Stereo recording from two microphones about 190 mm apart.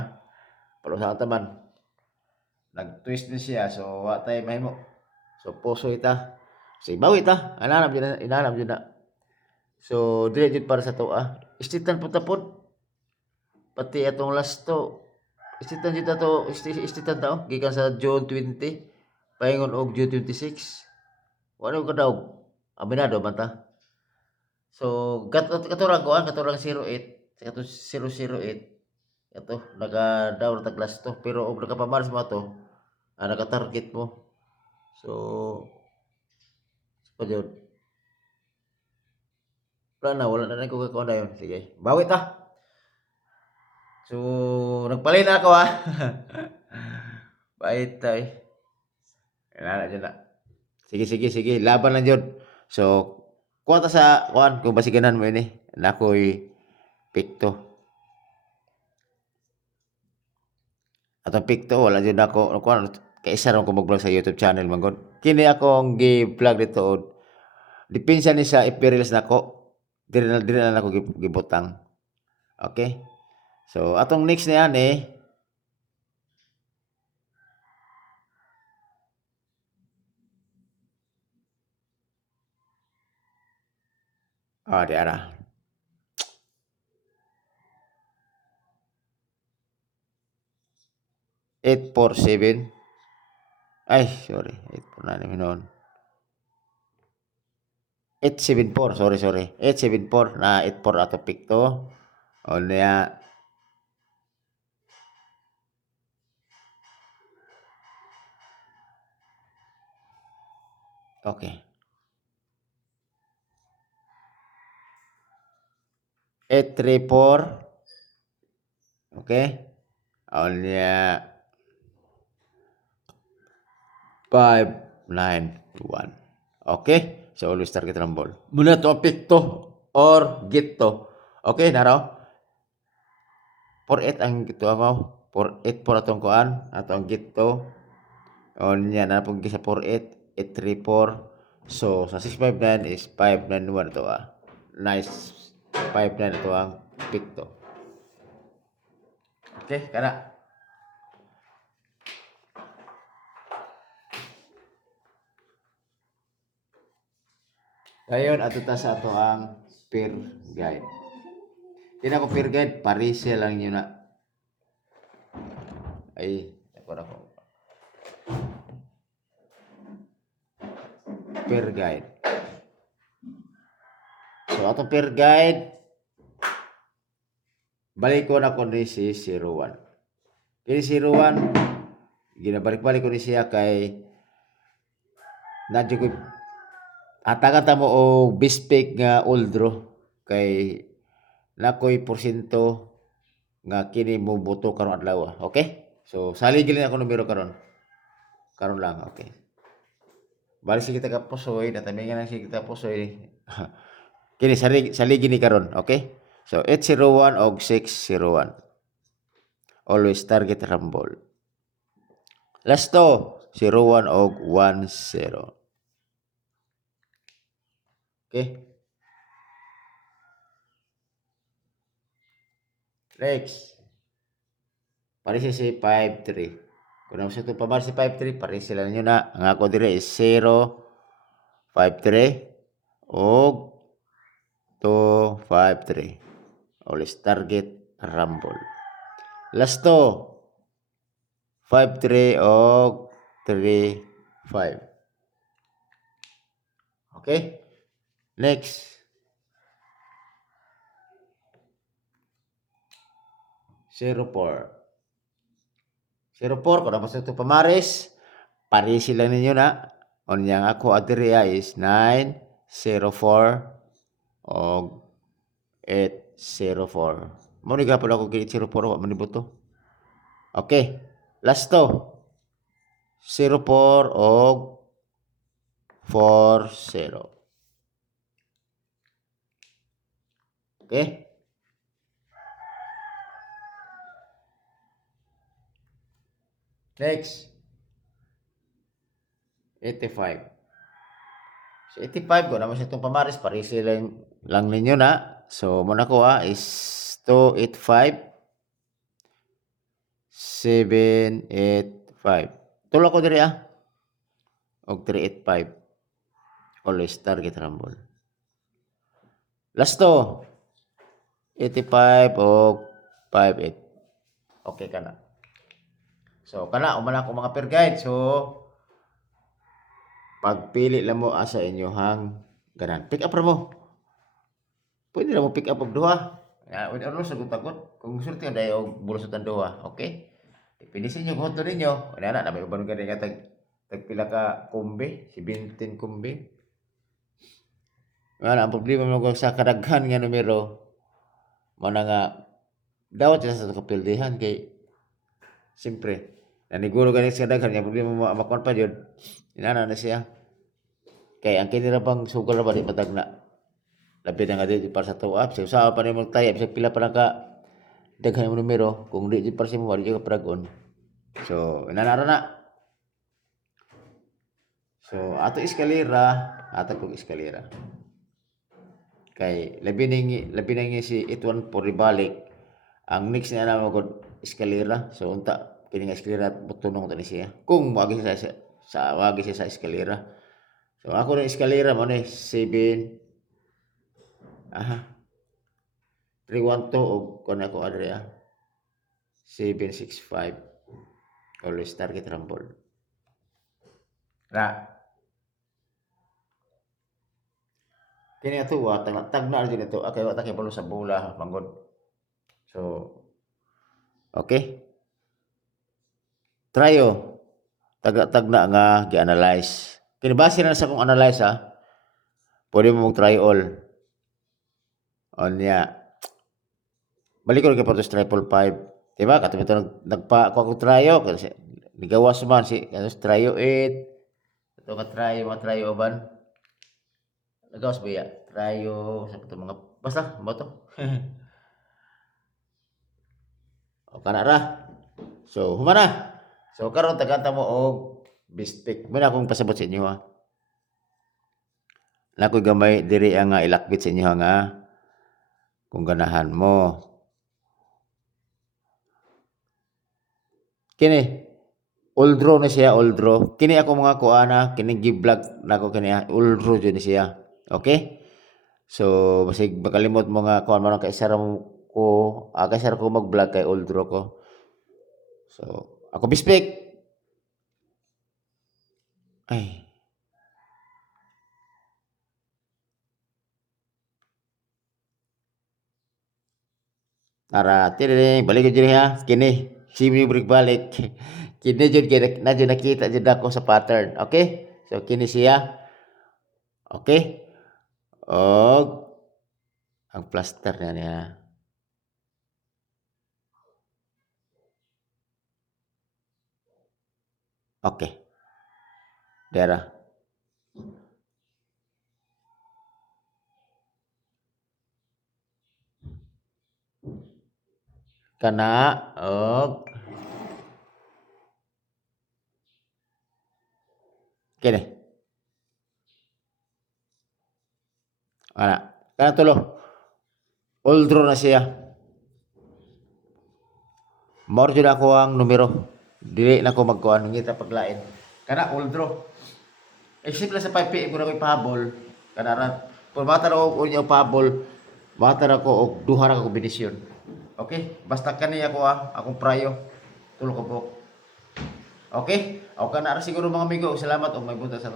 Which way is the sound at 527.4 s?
5° right (ahead or behind).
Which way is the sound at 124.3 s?
30° right (ahead or behind).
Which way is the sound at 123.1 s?
40° right (ahead or behind).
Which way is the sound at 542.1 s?
5° left (ahead or behind).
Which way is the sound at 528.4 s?
5° left (ahead or behind).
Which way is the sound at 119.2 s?
40° right (ahead or behind).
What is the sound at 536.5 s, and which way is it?
A man's voice, centre (ahead or behind).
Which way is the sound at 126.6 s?
35° right (ahead or behind).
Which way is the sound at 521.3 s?
40° right (ahead or behind).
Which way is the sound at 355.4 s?
40° right (ahead or behind).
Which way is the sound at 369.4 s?
50° right (ahead or behind).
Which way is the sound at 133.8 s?
30° right (ahead or behind).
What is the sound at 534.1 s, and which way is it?
Speech, 35° right (ahead or behind).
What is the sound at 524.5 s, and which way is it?
Speech, 35° right (ahead or behind).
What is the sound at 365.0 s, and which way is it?
Speech, 50° right (ahead or behind).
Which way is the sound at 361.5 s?
45° right (ahead or behind).